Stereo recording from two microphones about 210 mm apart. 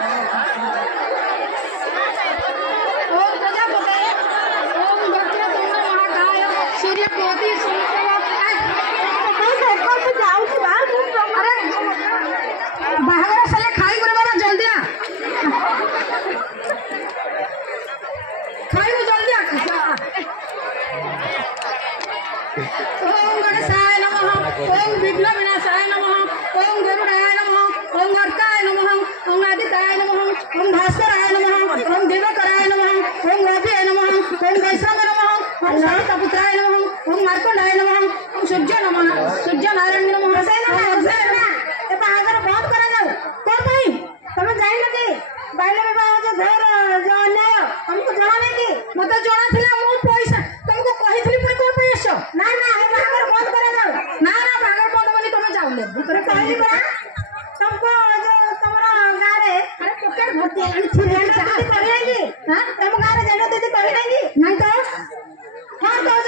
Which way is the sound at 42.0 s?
65° left (ahead or behind).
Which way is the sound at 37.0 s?
60° left (ahead or behind).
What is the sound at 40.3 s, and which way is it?
Speech, 60° left (ahead or behind).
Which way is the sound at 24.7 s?
60° left (ahead or behind).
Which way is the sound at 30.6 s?
60° left (ahead or behind).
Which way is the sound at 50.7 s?
60° left (ahead or behind).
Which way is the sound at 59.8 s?
60° left (ahead or behind).